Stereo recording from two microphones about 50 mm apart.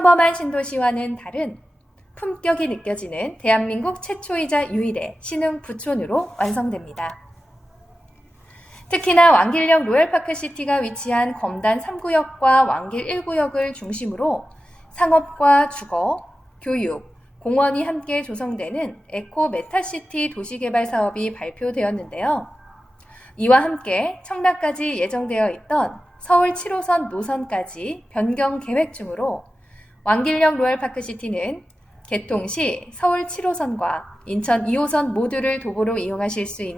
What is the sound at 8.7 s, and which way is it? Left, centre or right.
A woman's voice, centre.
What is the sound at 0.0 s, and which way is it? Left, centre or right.
A woman's voice, left.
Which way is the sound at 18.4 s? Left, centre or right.
Left.